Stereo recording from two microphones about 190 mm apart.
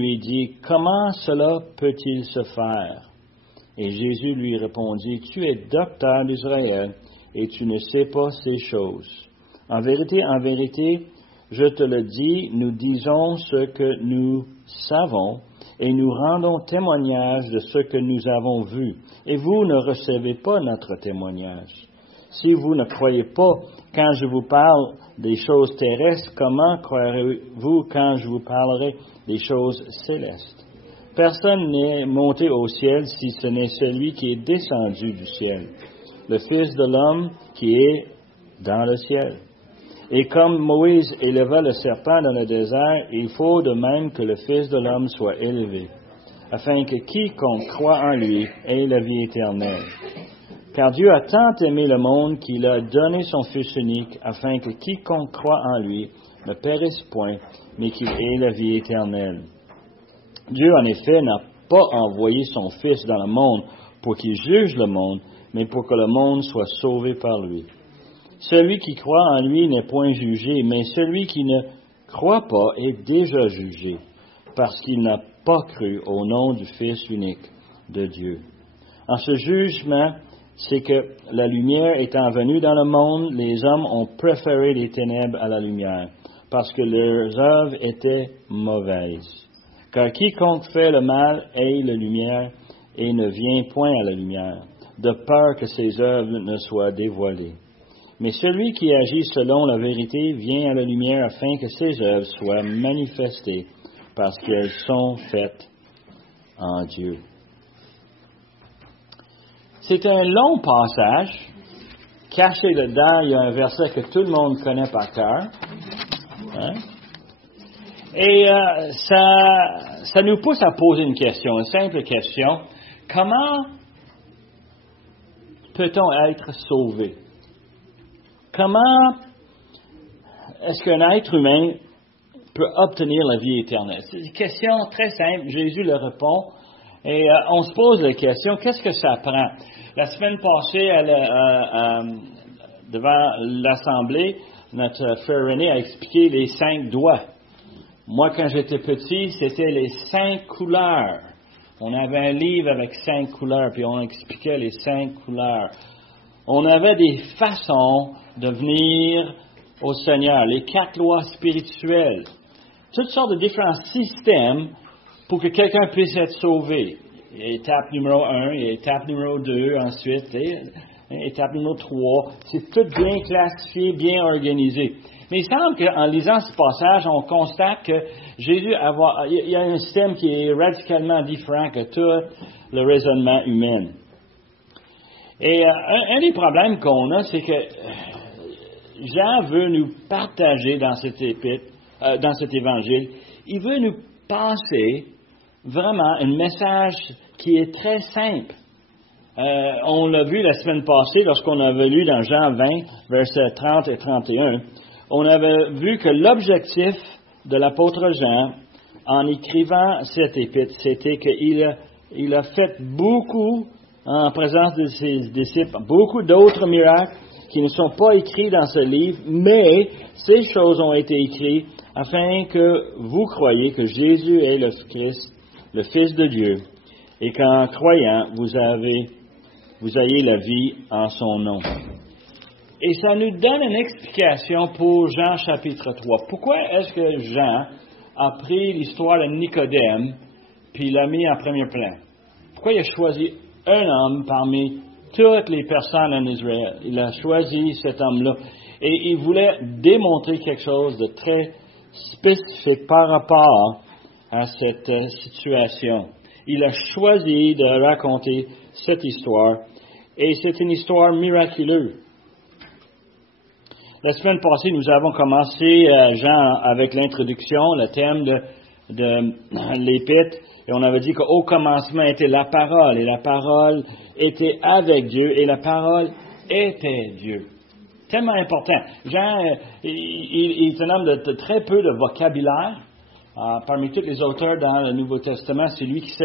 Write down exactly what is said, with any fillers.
lui dit, « Comment cela peut-il se faire? » Et Jésus lui répondit, « Tu es docteur d'Israël, et tu ne sais pas ces choses. En vérité, en vérité, je te le dis, nous disons ce que nous savons, et nous rendons témoignage de ce que nous avons vu, et vous ne recevez pas notre témoignage. Si vous ne croyez pas quand je vous parle des choses terrestres, comment croirez-vous quand je vous parlerai des choses célestes? Personne n'est monté au ciel si ce n'est celui qui est descendu du ciel, le Fils de l'homme qui est dans le ciel. Et comme Moïse éleva le serpent dans le désert, il faut de même que le Fils de l'homme soit élevé, afin que quiconque croit en lui ait la vie éternelle. Car Dieu a tant aimé le monde qu'il a donné son Fils unique, afin que quiconque croit en lui ne périsse point, mais qu'il ait la vie éternelle. Dieu, en effet, n'a pas envoyé son Fils dans le monde pour qu'il juge le monde, mais pour que le monde soit sauvé par lui. Celui qui croit en lui n'est point jugé, mais celui qui ne croit pas est déjà jugé, parce qu'il n'a pas cru au nom du Fils unique de Dieu. En ce jugement, c'est que la lumière étant venue dans le monde, les hommes ont préféré les ténèbres à la lumière, parce que leurs œuvres étaient mauvaises. Car quiconque fait le mal hait la lumière et ne vient point à la lumière, de peur que ses œuvres ne soient dévoilées. Mais celui qui agit selon la vérité vient à la lumière afin que ses œuvres soient manifestées, parce qu'elles sont faites en Dieu. C'est un long passage. Caché dedans, il y a un verset que tout le monde connaît par cœur. Hein? Et euh, ça, ça nous pousse à poser une question, une simple question. Comment peut-on être sauvé? Comment est-ce qu'un être humain peut obtenir la vie éternelle? C'est une question très simple. Jésus le répond. Et euh, on se pose la question, qu'est-ce que ça prend? La semaine passée, à la, à, à, devant l'Assemblée, notre frère René a expliqué les cinq doigts. Moi, quand j'étais petit, c'était les cinq couleurs. On avait un livre avec cinq couleurs, puis on expliquait les cinq couleurs. On avait des façons de venir au Seigneur, les quatre lois spirituelles, toutes sortes de différents systèmes pour que quelqu'un puisse être sauvé. Étape numéro un, étape numéro deux, ensuite, et, étape numéro trois. C'est tout bien classifié, bien organisé. Mais il semble qu'en lisant ce passage, on constate que Jésus a, il y a un système qui est radicalement différent que tout le raisonnement humain. Et euh, un, un des problèmes qu'on a, c'est que Jean veut nous partager dans cet, épître, euh, dans cet évangile, il veut nous passer vraiment un message qui est très simple. Euh, on l'a vu la semaine passée lorsqu'on avait lu dans Jean vingt, versets trente et trente et un. On avait vu que l'objectif de l'apôtre Jean, en écrivant cet épître, c'était qu'il a, il a fait beaucoup, en présence de ses disciples, beaucoup d'autres miracles qui ne sont pas écrits dans ce livre, mais ces choses ont été écrites afin que vous croyiez que Jésus est le Christ, le Fils de Dieu, et qu'en croyant, vous avez, vous ayez la vie en son nom. Et ça nous donne une explication pour Jean chapitre trois. Pourquoi est-ce que Jean a pris l'histoire de Nicodème puis l'a mis en premier plan? Pourquoi il a choisi un homme parmi toutes les personnes en Israël? Il a choisi cet homme-là. Et il voulait démontrer quelque chose de très spécifique par rapport à cette euh, situation. Il a choisi de raconter cette histoire. Et c'est une histoire miraculeuse. La semaine passée, nous avons commencé, euh, Jean, avec l'introduction, le thème de, de l'épître, et on avait dit qu'au commencement était la parole, et la parole était avec Dieu, et la parole était Dieu. Tellement important. Jean, euh, il, il est un homme de, de très peu de vocabulaire. Euh, parmi tous les auteurs dans le Nouveau Testament, c'est lui qui sait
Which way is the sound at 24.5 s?
30° left (ahead or behind).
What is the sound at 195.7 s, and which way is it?
A man's voice, 35° left (ahead or behind).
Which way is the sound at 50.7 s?
20° left (ahead or behind).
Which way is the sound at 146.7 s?
40° left (ahead or behind).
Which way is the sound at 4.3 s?
25° left (ahead or behind).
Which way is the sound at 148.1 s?
25° left (ahead or behind).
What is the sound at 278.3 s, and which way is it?
A man's voice, 35° left (ahead or behind).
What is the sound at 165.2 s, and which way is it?
Speech, 30° left (ahead or behind).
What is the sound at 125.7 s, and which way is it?
A man's voice, 30° left (ahead or behind).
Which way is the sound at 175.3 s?
35° left (ahead or behind).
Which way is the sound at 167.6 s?
40° left (ahead or behind).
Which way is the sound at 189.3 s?
35° left (ahead or behind).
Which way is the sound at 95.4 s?
25° left (ahead or behind).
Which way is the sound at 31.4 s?
25° left (ahead or behind).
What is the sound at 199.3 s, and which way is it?
A man's voice, 35° left (ahead or behind).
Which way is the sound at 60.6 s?
25° left (ahead or behind).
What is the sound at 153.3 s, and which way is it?
Speech, 30° left (ahead or behind).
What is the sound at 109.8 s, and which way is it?
A man's voice, 25° left (ahead or behind).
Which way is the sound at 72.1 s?
25° left (ahead or behind).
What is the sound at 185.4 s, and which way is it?
A man's voice, 30° left (ahead or behind).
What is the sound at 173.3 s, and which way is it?
A man's voice, 25° left (ahead or behind).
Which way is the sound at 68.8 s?
25° left (ahead or behind).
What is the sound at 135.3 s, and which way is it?
A man's voice, 30° left (ahead or behind).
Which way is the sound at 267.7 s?
35° left (ahead or behind).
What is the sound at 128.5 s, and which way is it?
A man's voice, 25° left (ahead or behind).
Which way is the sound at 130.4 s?
25° left (ahead or behind).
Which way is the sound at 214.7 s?
30° left (ahead or behind).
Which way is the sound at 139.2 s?
40° left (ahead or behind).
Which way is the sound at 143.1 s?
35° left (ahead or behind).